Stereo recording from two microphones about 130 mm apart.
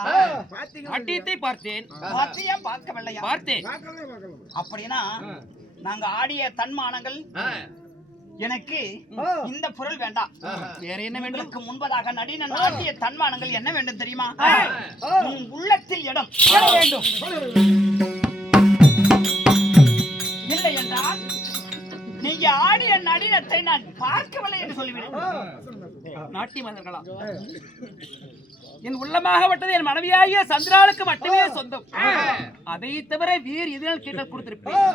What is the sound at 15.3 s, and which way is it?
A woman's voice, 30° left (ahead or behind).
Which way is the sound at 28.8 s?
10° left (ahead or behind).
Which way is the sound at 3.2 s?
5° left (ahead or behind).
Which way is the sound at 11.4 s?
40° left (ahead or behind).